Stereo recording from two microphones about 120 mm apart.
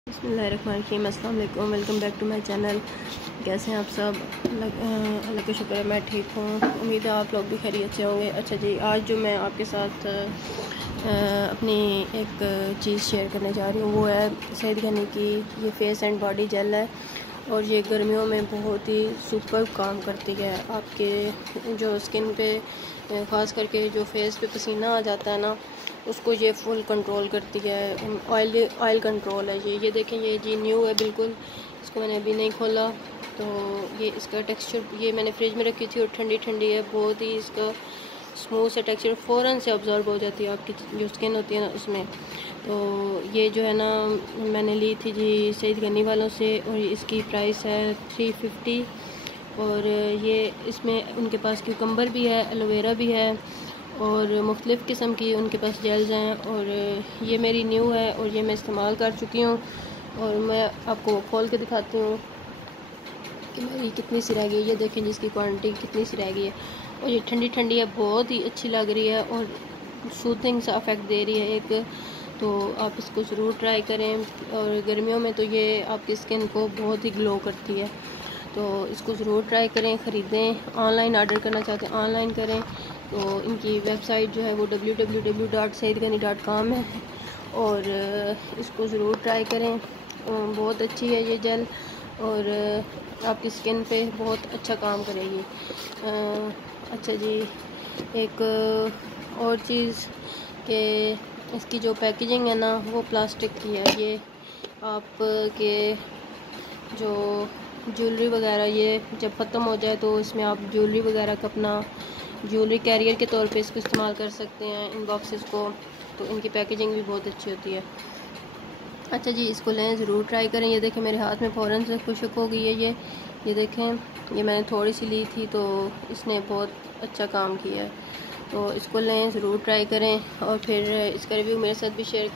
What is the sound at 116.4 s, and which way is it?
Speech, 35° left (ahead or behind).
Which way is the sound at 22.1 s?
30° left (ahead or behind).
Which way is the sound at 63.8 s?
25° left (ahead or behind).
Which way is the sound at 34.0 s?
40° left (ahead or behind).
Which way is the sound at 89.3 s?
30° left (ahead or behind).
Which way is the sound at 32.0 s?
40° left (ahead or behind).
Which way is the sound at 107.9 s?
30° left (ahead or behind).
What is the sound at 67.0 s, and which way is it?
Speech, 40° left (ahead or behind).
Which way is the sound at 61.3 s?
30° left (ahead or behind).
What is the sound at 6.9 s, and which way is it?
Speech, 30° left (ahead or behind).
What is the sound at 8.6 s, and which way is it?
Speech, 20° left (ahead or behind).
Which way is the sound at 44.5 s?
50° left (ahead or behind).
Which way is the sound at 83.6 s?
35° left (ahead or behind).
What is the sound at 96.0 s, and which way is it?
Speech, 30° left (ahead or behind).